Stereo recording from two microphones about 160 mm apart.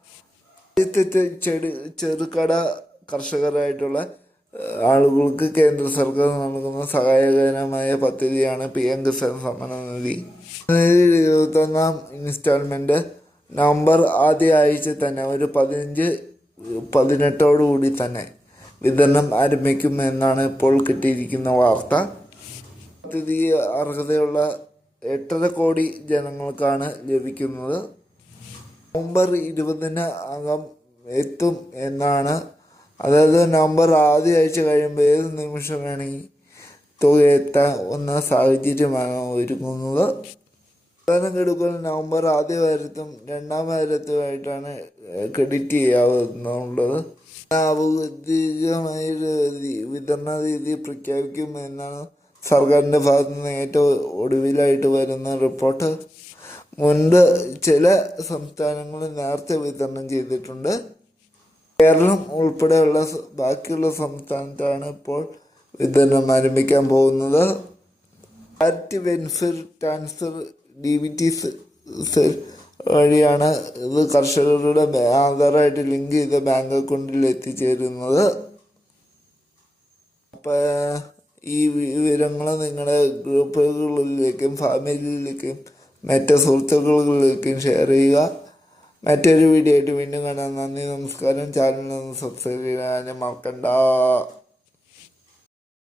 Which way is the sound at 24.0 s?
15° left (ahead or behind).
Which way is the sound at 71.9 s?
20° left (ahead or behind).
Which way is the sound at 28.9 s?
15° left (ahead or behind).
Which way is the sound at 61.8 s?
15° left (ahead or behind).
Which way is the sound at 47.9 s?
20° left (ahead or behind).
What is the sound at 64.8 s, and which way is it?
A man's voice, 20° left (ahead or behind).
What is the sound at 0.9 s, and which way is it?
A man's voice, 15° left (ahead or behind).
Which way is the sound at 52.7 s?
20° left (ahead or behind).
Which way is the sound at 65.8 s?
15° left (ahead or behind).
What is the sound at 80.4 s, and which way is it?
Speech, 15° left (ahead or behind).